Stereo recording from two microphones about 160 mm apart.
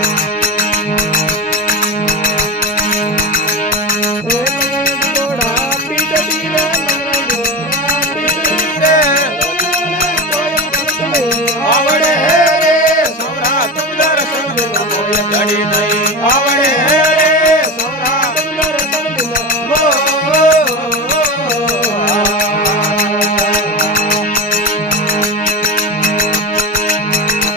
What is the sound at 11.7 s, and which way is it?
Music, 60° left (ahead or behind).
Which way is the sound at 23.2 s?
60° left (ahead or behind).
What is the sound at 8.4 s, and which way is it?
Music, 60° left (ahead or behind).